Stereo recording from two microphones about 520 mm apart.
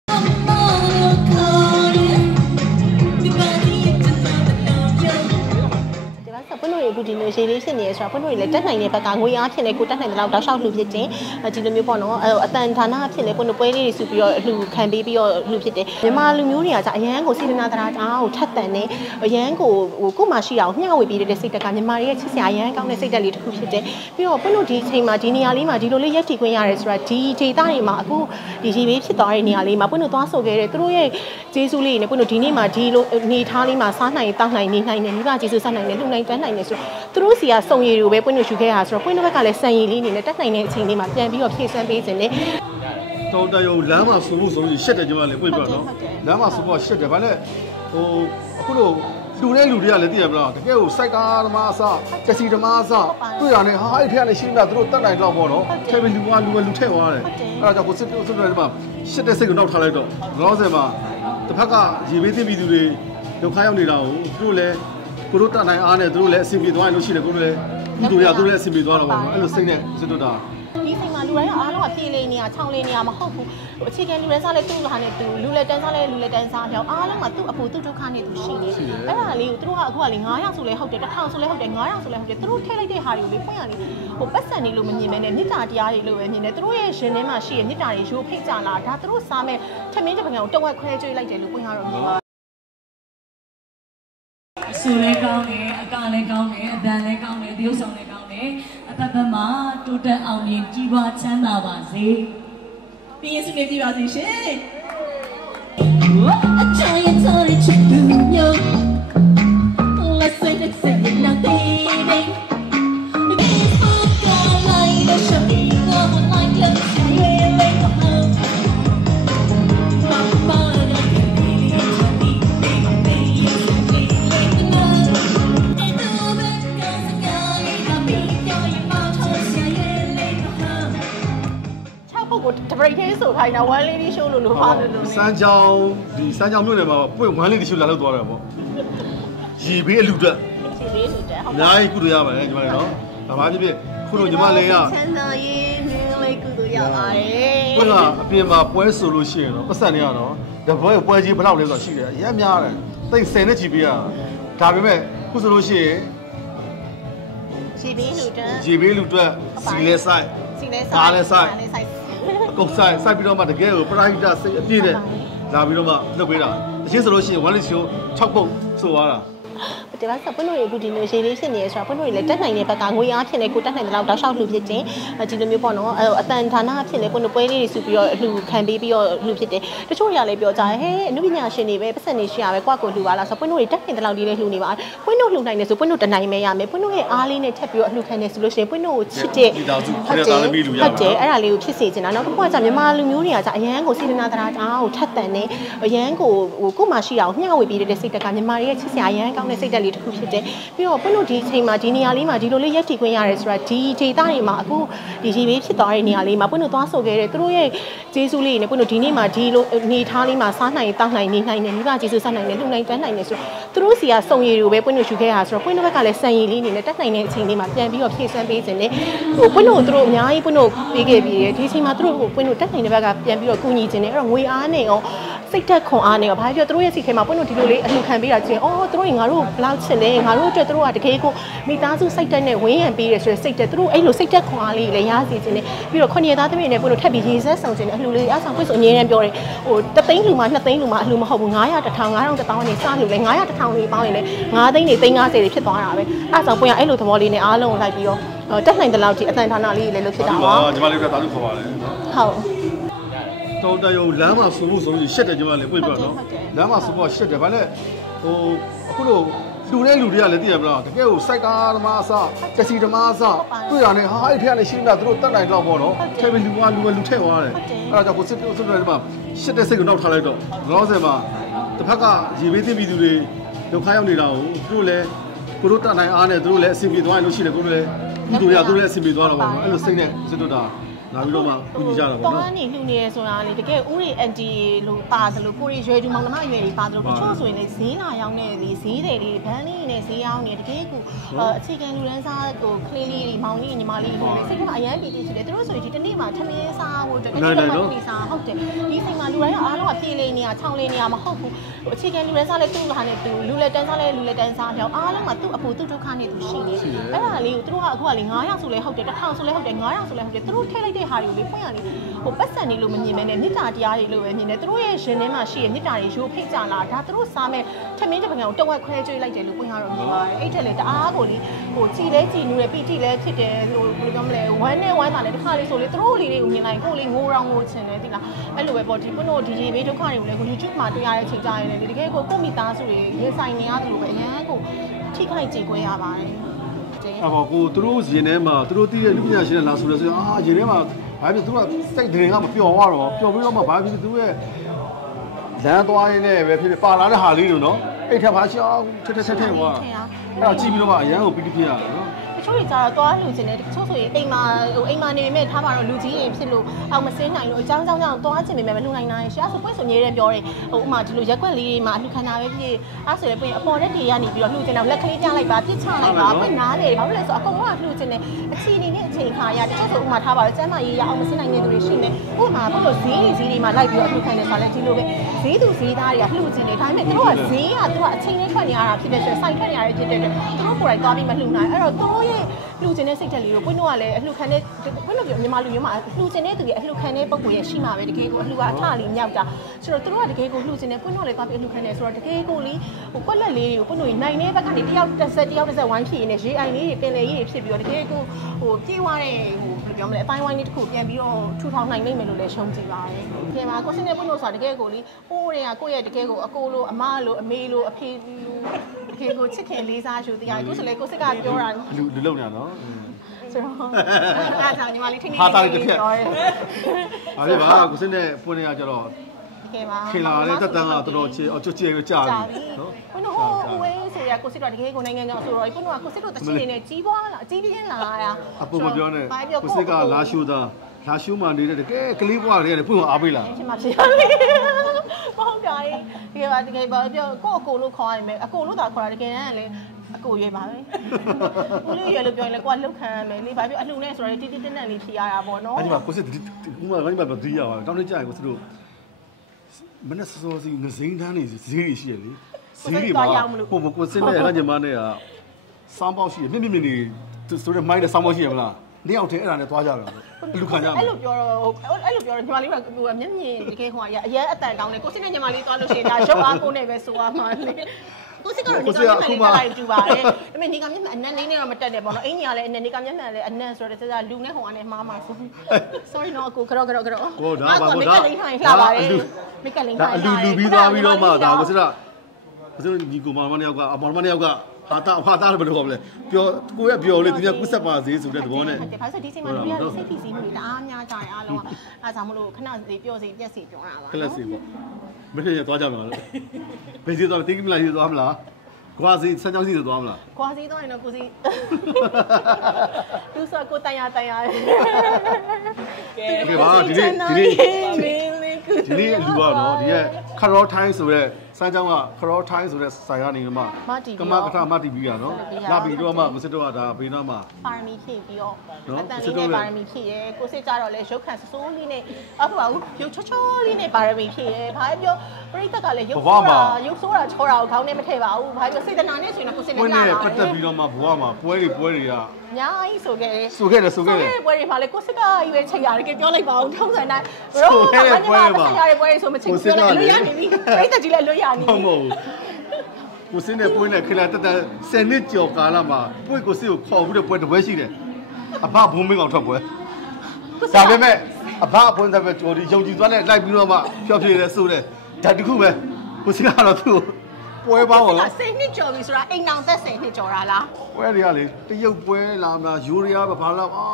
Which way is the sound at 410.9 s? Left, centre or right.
Right.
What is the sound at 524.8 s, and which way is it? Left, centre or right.
A woman's voice, right.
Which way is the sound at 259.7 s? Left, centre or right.
Left.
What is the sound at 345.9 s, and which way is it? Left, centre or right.
Speech, left.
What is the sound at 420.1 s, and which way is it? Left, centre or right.
Speech, left.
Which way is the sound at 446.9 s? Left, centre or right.
Left.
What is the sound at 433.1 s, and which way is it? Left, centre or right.
A man's voice, left.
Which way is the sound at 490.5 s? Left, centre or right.
Right.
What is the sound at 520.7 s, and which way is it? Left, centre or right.
A woman's voice, right.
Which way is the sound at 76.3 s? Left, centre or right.
Right.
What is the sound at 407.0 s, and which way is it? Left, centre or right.
A woman's voice, right.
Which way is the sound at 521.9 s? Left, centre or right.
Right.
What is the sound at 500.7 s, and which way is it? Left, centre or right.
A woman's voice, right.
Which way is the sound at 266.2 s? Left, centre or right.
Left.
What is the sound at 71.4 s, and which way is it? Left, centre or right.
A woman's voice, right.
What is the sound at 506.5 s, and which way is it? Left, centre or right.
A man's voice, left.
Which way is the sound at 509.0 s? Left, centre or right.
Left.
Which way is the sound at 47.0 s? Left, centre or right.
Left.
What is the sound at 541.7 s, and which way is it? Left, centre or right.
A man's voice, left.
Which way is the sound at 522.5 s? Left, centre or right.
Right.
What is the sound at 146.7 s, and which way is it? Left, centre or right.
Speech, right.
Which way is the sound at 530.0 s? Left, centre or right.
Left.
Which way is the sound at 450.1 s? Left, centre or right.
Left.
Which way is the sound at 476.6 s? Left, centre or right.
Right.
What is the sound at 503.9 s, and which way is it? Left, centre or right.
A woman's voice, right.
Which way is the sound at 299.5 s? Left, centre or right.
Right.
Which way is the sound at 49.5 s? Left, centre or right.
Left.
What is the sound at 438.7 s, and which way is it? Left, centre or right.
A woman's voice, right.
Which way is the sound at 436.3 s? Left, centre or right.
Right.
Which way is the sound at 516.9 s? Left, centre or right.
Left.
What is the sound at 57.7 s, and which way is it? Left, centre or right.
A man's voice, left.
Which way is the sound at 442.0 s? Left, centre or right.
Right.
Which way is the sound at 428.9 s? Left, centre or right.
Left.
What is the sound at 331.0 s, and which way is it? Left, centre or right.
A woman's voice, right.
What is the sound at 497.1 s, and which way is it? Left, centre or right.
A man's voice, left.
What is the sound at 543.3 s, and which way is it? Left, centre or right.
A man's voice, left.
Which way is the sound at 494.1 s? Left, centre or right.
Left.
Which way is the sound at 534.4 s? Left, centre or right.
Right.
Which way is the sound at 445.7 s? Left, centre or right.
Left.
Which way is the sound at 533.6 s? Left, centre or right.
Left.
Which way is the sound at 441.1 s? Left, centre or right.
Left.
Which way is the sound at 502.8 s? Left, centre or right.
Left.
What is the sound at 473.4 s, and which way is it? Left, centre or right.
Speech, right.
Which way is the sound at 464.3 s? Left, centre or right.
Right.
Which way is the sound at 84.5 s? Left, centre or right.
Right.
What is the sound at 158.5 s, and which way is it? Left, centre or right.
A man's voice, left.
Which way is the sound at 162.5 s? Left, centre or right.
Left.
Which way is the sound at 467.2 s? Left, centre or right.
Centre.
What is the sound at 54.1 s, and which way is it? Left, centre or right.
Speech, left.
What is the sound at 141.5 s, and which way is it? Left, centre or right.
A man's voice, left.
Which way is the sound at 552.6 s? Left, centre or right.
Left.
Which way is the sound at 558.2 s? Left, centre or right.
Right.